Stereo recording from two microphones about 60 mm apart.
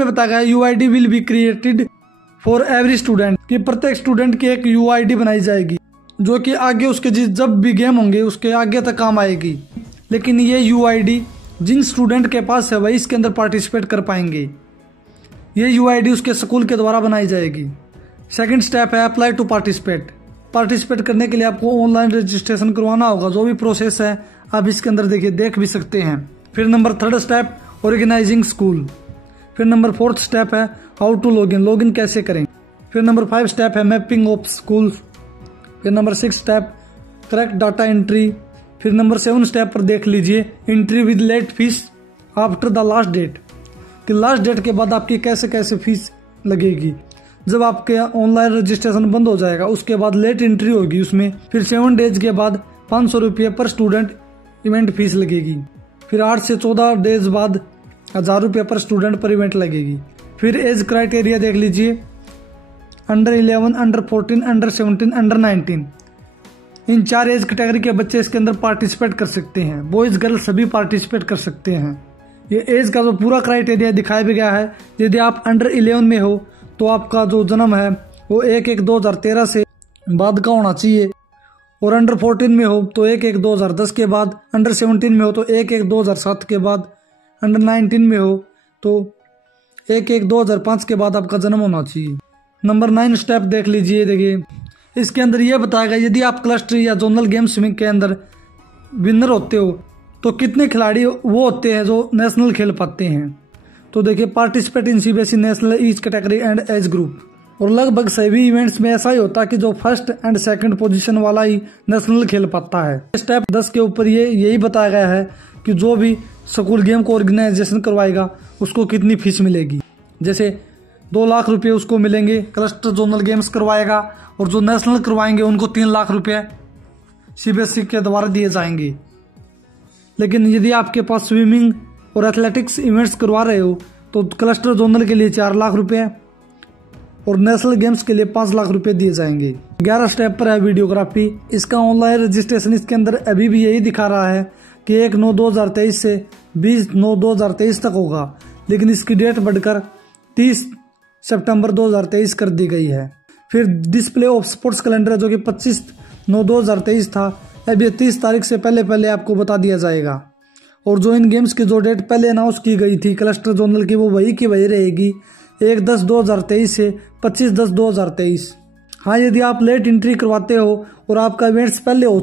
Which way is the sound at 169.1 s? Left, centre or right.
Right.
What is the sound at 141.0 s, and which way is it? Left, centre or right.
Speech, right.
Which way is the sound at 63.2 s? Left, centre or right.
Right.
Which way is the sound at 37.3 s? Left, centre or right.
Right.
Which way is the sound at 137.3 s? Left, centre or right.
Right.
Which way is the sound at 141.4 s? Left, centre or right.
Right.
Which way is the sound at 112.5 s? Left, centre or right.
Right.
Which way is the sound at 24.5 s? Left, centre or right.
Right.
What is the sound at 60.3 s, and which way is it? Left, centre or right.
A man's voice, right.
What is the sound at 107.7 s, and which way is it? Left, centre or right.
A man's voice, right.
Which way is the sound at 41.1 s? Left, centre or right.
Right.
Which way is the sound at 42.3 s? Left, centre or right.
Right.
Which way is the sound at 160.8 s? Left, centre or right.
Right.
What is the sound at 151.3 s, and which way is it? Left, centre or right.
Speech, right.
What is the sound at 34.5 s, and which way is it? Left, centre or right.
Speech, right.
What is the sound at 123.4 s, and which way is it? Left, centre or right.
Speech, right.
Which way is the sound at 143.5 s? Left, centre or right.
Right.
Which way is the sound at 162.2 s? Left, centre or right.
Right.